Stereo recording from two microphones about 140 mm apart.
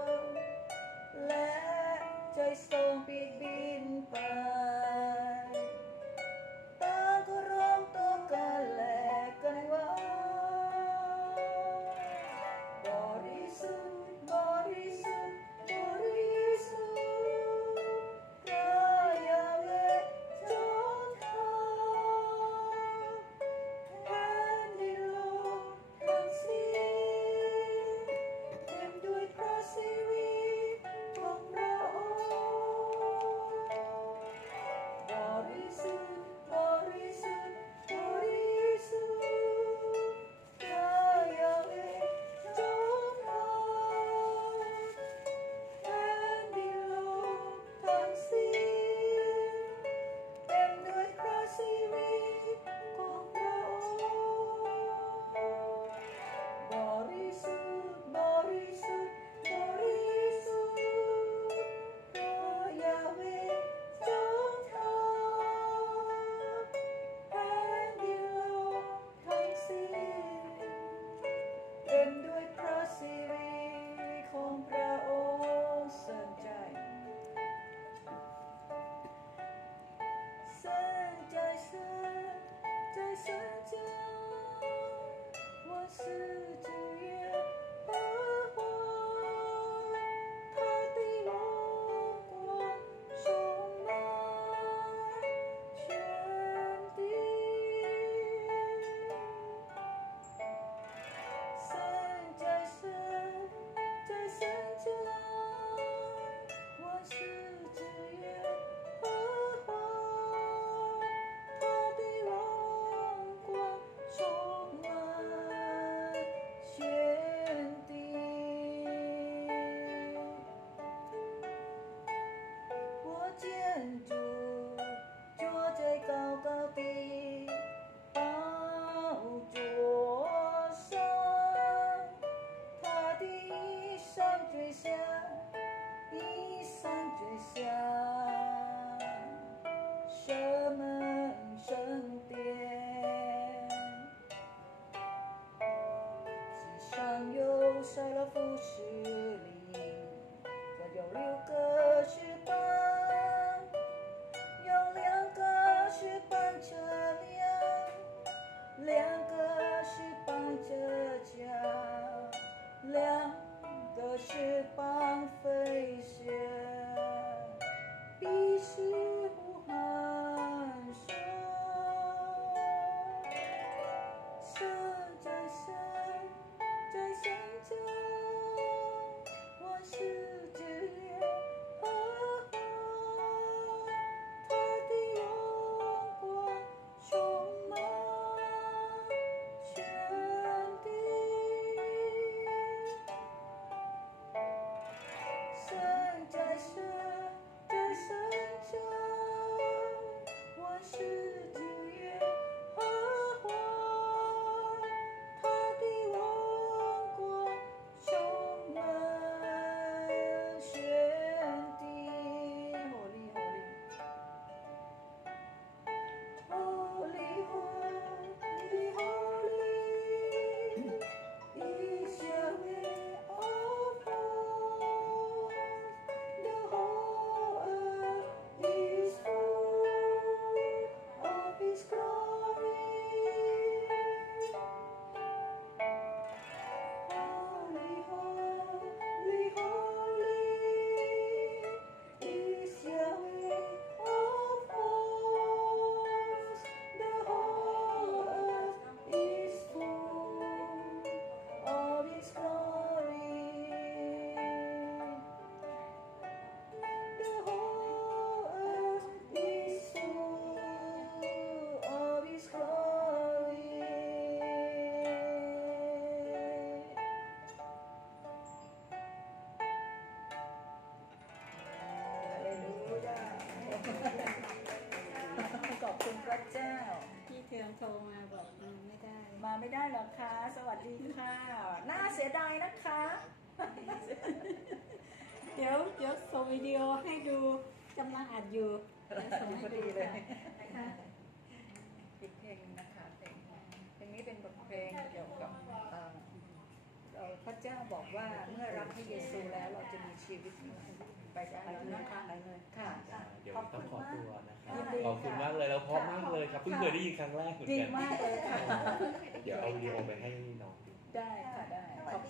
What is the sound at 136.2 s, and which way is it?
Music, 20° left (ahead or behind).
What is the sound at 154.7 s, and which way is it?
Music, 20° left (ahead or behind).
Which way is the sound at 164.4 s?
20° left (ahead or behind).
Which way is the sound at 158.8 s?
20° left (ahead or behind).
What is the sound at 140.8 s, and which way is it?
Music, 20° left (ahead or behind).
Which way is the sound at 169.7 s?
25° left (ahead or behind).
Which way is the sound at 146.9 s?
20° left (ahead or behind).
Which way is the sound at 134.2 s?
20° left (ahead or behind).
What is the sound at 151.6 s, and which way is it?
Music, 20° left (ahead or behind).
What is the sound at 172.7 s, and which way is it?
Music, 10° left (ahead or behind).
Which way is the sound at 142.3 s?
20° left (ahead or behind).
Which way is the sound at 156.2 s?
20° left (ahead or behind).